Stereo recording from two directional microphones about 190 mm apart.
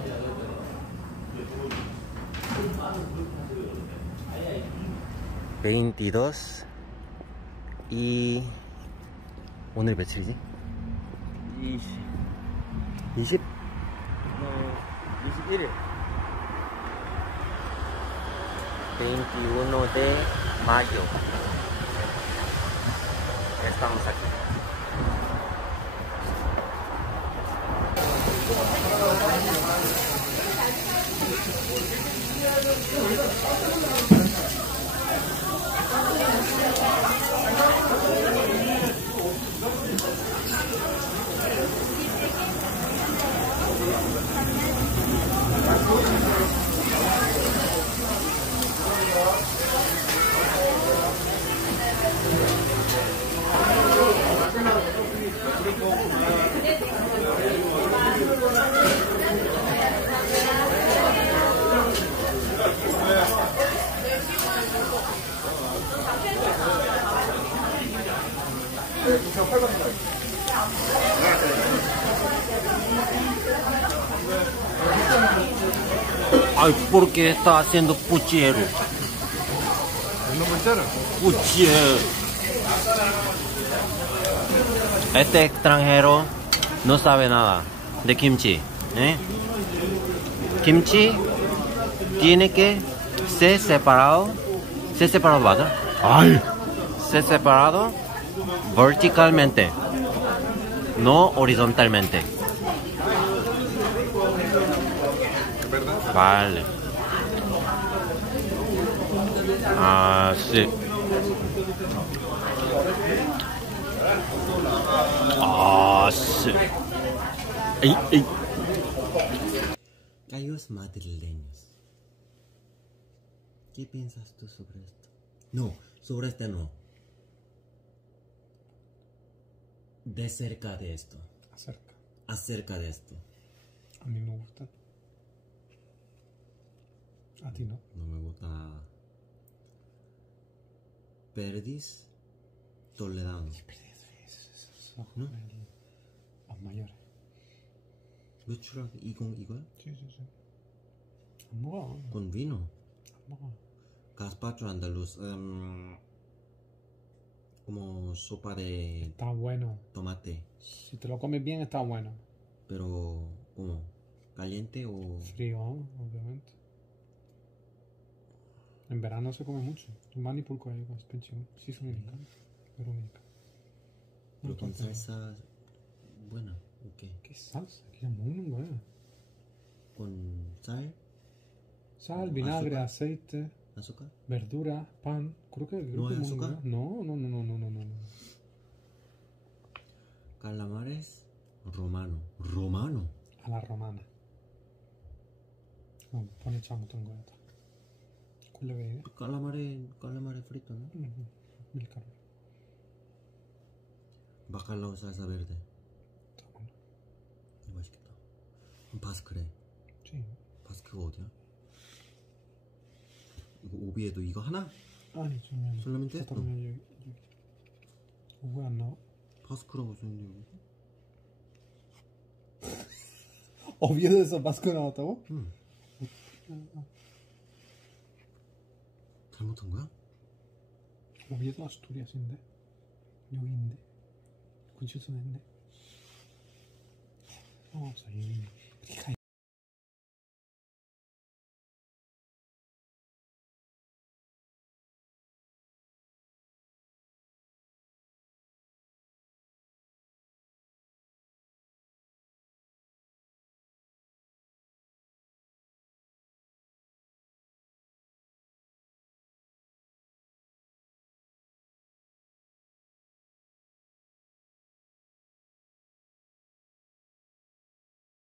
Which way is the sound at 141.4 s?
15° left (ahead or behind).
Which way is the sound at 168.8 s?
10° left (ahead or behind).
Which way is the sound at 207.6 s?
10° left (ahead or behind).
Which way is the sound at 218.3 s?
15° left (ahead or behind).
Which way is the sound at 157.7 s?
15° left (ahead or behind).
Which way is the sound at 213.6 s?
15° left (ahead or behind).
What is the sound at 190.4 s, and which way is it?
Speech, 15° left (ahead or behind).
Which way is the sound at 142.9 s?
15° left (ahead or behind).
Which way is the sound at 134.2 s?
10° left (ahead or behind).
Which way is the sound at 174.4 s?
15° left (ahead or behind).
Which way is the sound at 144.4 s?
45° right (ahead or behind).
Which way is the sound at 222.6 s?
10° left (ahead or behind).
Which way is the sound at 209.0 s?
15° left (ahead or behind).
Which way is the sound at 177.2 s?
10° left (ahead or behind).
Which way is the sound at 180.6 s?
15° left (ahead or behind).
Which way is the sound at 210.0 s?
10° left (ahead or behind).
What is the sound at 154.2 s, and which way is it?
Speech, 15° left (ahead or behind).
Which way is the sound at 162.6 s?
15° left (ahead or behind).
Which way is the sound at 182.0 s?
10° left (ahead or behind).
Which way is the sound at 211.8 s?
Centre (ahead or behind).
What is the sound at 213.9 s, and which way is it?
Speech, 15° left (ahead or behind).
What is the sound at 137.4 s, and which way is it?
Speech, 15° left (ahead or behind).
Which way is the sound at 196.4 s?
5° left (ahead or behind).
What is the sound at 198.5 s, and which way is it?
Speech, 10° left (ahead or behind).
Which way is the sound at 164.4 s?
15° left (ahead or behind).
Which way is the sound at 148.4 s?
15° left (ahead or behind).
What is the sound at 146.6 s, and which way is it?
Speech, 10° left (ahead or behind).